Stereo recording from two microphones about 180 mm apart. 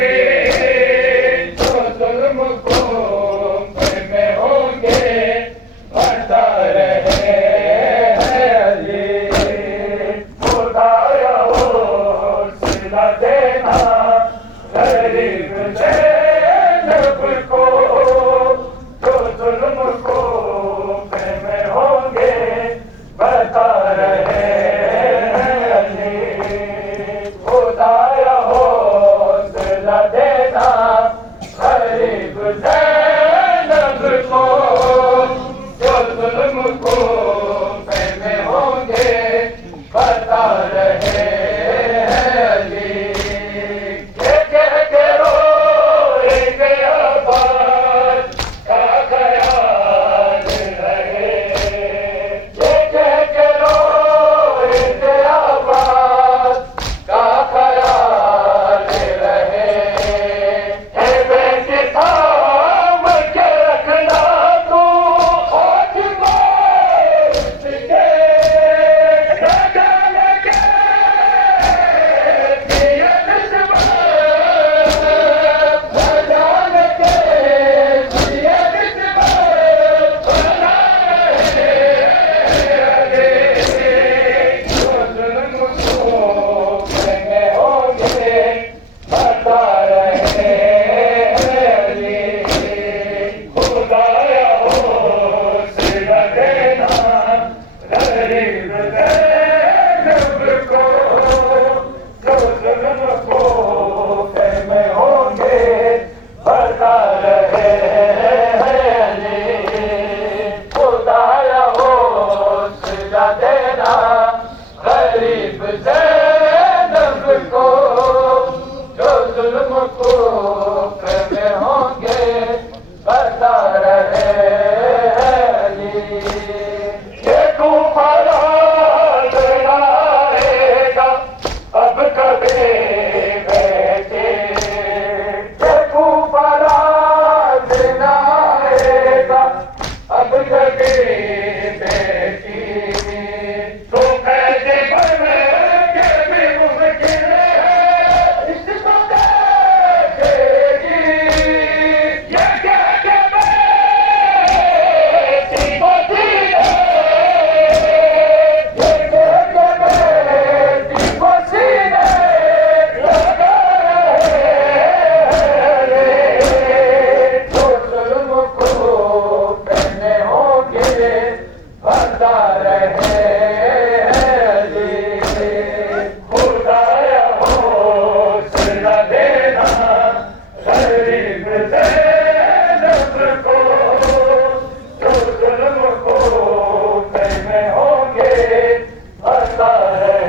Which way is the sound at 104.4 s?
25° right (ahead or behind).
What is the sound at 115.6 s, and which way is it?
Chant, 5° left (ahead or behind).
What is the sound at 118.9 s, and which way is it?
Chant, centre (ahead or behind).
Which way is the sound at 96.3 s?
55° right (ahead or behind).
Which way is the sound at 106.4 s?
15° right (ahead or behind).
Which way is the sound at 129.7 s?
15° right (ahead or behind).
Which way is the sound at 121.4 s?
Centre (ahead or behind).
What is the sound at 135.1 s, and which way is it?
Music, 15° right (ahead or behind).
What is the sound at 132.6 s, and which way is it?
Chant, 20° right (ahead or behind).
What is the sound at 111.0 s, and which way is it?
Chant, 5° left (ahead or behind).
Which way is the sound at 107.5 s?
10° right (ahead or behind).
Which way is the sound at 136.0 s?
10° right (ahead or behind).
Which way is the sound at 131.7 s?
15° right (ahead or behind).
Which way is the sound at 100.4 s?
75° right (ahead or behind).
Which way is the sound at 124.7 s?
Centre (ahead or behind).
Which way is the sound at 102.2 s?
55° right (ahead or behind).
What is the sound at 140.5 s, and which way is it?
Chant, 40° right (ahead or behind).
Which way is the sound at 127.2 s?
5° right (ahead or behind).